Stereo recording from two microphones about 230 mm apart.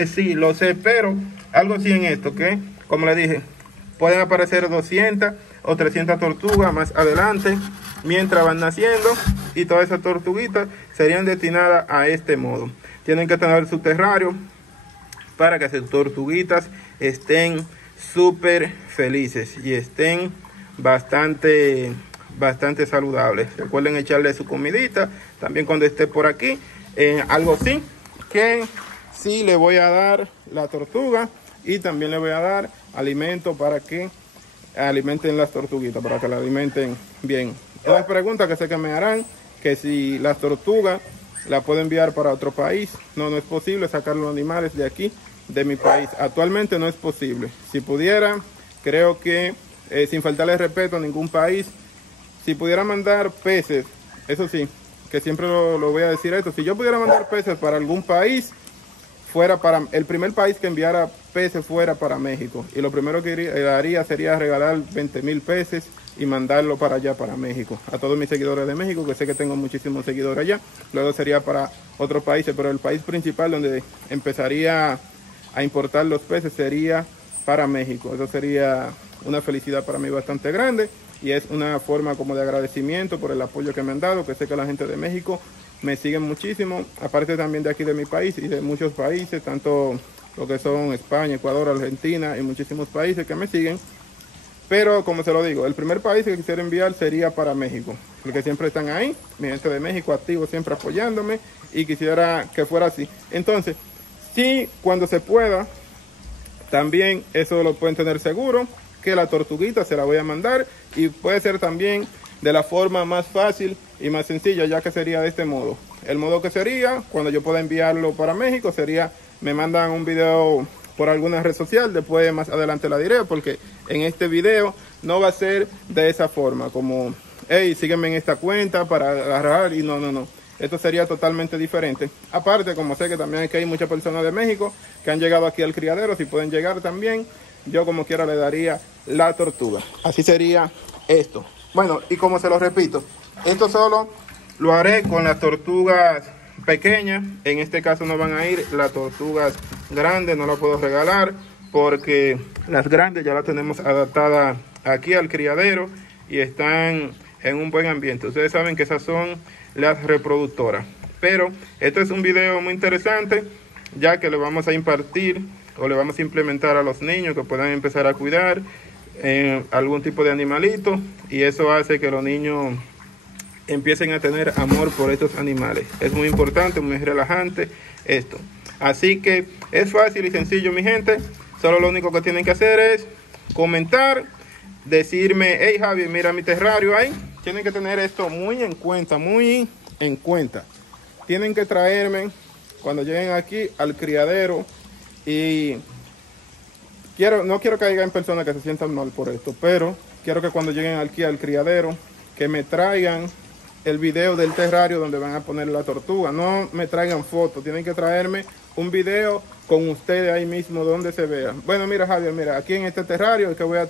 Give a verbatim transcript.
Sí, lo sé, pero algo sí en esto, que como le dije, pueden aparecer doscientas o trescientas tortugas más adelante mientras van naciendo, y todas esas tortuguitas serían destinadas a este modo. Tienen que tener su terrario para que sus tortuguitas estén súper felices y estén bastante bastante saludables. Recuerden echarle su comidita también cuando esté por aquí. Eh, algo sí que sí le voy a dar la tortuga, y también le voy a dar alimento para que alimenten las tortuguitas, para que la alimenten bien. Las preguntas que sé que me harán, que si las tortugas la puedo enviar para otro país. No, no es posible sacar los animales de aquí, de mi país. Actualmente no es posible. Si pudiera, creo que eh, sin faltarle respeto a ningún país, si pudiera mandar peces, eso sí, que siempre lo, lo voy a decir esto, si yo pudiera mandar peces para algún país, fuera para el primer país que enviara peces fuera para México, y lo primero que iría, haría sería regalar veinte mil peces y mandarlo para allá, para México, a todos mis seguidores de México, que sé que tengo muchísimos seguidores allá. Luego sería para otros países, pero el país principal donde empezaría a importar los peces sería para México. Eso sería una felicidad para mí bastante grande, y es una forma como de agradecimiento por el apoyo que me han dado, que sé que la gente de México me siguen muchísimo, aparte también de aquí de mi país y de muchos países, tanto lo que son España, Ecuador, Argentina y muchísimos países que me siguen. Pero como se lo digo, el primer país que quisiera enviar sería para México, porque siempre están ahí, mi gente de México activo, siempre apoyándome, y quisiera que fuera así. Entonces, sí, cuando se pueda, también eso lo pueden tener seguro, que la tortuguita se la voy a mandar, y puede ser también de la forma más fácil y más sencilla, ya que sería de este modo. El modo que sería, cuando yo pueda enviarlo para México, sería, me mandan un video por alguna red social, después más adelante la diré, porque en este video no va a ser de esa forma, como, hey, sígueme en esta cuenta para agarrar, y no, no, no. Esto sería totalmente diferente. Aparte, como sé que también aquí hay muchas personas de México que han llegado aquí al criadero, si pueden llegar también, yo como quiera le daría la tortuga. Así sería esto. Bueno, y como se lo repito, esto solo lo haré con las tortugas pequeñas. En este caso no van a ir las tortugas grandes, no las puedo regalar, porque las grandes ya las tenemos adaptadas aquí al criadero y están en un buen ambiente. Ustedes saben que esas son las reproductoras. Pero esto es un video muy interesante, ya que le vamos a impartir o le vamos a implementar a los niños que puedan empezar a cuidar eh, algún tipo de animalito, y eso hace que los niños empiecen a tener amor por estos animales. Es muy importante, muy relajante esto. Así que es fácil y sencillo, mi gente. Solo lo único que tienen que hacer es comentar, decirme, hey Javi, mira mi terrario ahí. Tienen que tener esto muy en cuenta, muy en cuenta. Tienen que traerme cuando lleguen aquí al criadero, y quiero, no quiero que haya personas que se sientan mal por esto, pero quiero que cuando lleguen aquí al criadero, que me traigan el video del terrario donde van a poner la tortuga. No me traigan fotos, tienen que traerme un video con ustedes ahí mismo donde se vea. Bueno, mira Javier, mira, aquí en este terrario que voy a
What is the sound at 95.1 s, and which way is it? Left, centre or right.
A man's voice, centre.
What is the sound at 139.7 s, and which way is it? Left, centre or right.
Speech, left.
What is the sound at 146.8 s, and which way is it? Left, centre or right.
A man's voice, centre.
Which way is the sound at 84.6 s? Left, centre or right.
Centre.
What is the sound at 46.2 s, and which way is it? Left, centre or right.
Speech, centre.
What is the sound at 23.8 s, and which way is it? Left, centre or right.
A man's voice, centre.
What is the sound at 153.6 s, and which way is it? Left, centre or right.
A man's voice, centre.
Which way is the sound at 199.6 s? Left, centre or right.
Centre.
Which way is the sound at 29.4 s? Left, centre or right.
Left.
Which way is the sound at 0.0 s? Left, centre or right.
Right.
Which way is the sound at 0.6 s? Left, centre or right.
Centre.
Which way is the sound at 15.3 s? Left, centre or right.
Centre.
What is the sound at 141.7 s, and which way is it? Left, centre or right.
A man's voice, centre.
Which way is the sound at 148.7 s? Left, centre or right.
Centre.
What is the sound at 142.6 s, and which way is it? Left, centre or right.
A man's voice, centre.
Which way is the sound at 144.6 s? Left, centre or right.
Centre.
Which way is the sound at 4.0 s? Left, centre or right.
Centre.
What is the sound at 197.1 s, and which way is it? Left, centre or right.
Speech, centre.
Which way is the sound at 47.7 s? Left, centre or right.
Centre.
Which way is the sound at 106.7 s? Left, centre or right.
Centre.